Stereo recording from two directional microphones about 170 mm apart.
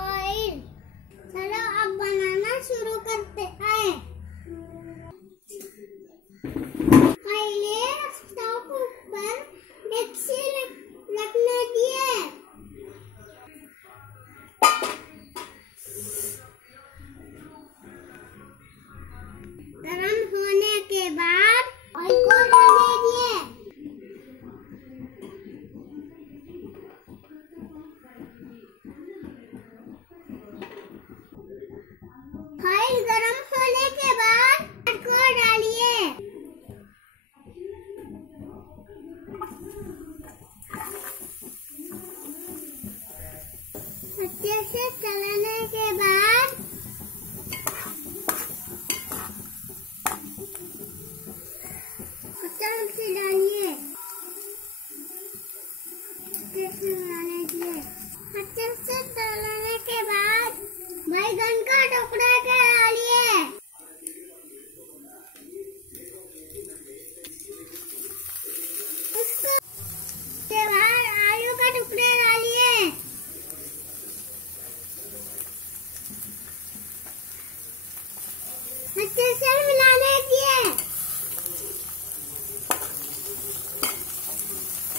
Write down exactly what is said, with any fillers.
चलो अब बनाना शुरू करते हैं। पहले स्टोव पर डेक्ची रखने दिए। गरम होने के बाद ऑयल को डालने दिए। ऑयल गरम होने के बाद प्याज को डालिए। अच्छे से चलाने के बाद कच्चा मिर्ची डालिए। अच्छे से मिलाने दिए। अच्छे से चलाने के बाद बैगन का टुकड़ा डालिए। उसके बाद आलू का टुकड़े डालिए। अच्छे से मिलाने दिए।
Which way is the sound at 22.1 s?
35° left (ahead or behind).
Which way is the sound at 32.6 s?
55° right (ahead or behind).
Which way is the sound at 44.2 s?
55° right (ahead or behind).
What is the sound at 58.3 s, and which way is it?
Child singing, 65° right (ahead or behind).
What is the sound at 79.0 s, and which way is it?
Child singing, 45° right (ahead or behind).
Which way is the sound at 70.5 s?
55° right (ahead or behind).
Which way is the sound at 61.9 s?
45° right (ahead or behind).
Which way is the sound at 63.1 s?
45° right (ahead or behind).